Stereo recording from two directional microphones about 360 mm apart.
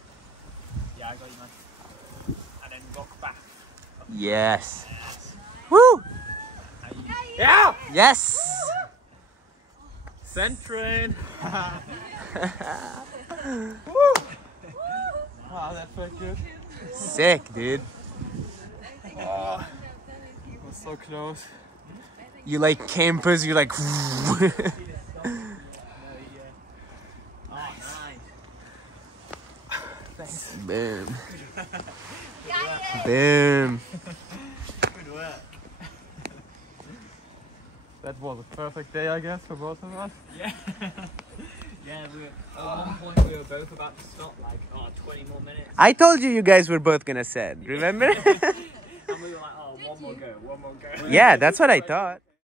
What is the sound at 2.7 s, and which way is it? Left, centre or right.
Speech, centre.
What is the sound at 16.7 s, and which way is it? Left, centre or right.
Speech, right.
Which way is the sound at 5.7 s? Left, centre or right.
Centre.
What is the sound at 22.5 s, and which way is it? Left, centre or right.
Speech, centre.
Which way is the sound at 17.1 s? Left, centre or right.
Centre.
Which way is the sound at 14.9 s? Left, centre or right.
Right.